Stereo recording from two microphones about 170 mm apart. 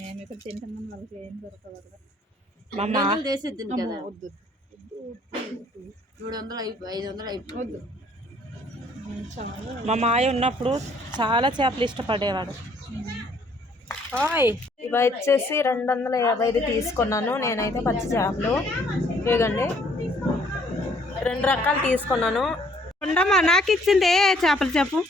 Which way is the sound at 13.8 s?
10° left (ahead or behind).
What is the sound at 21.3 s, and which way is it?
Speech, 10° left (ahead or behind).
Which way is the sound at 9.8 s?
40° right (ahead or behind).